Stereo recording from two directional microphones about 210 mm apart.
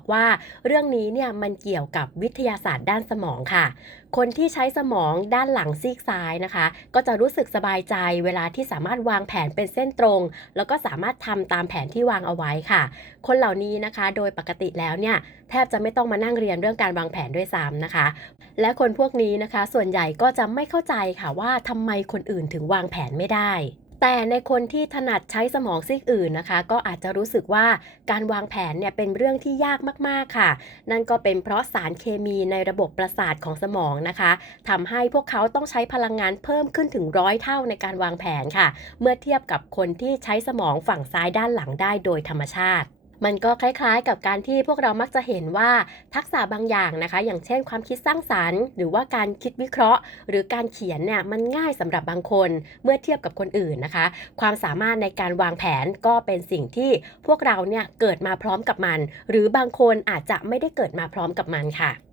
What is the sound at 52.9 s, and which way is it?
A woman's voice, 15° left (ahead or behind).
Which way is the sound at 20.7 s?
20° left (ahead or behind).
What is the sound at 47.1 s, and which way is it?
A woman's voice, 15° left (ahead or behind).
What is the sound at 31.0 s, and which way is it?
A woman's voice, 15° left (ahead or behind).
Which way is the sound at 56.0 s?
15° left (ahead or behind).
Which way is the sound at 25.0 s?
20° left (ahead or behind).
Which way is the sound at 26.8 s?
20° left (ahead or behind).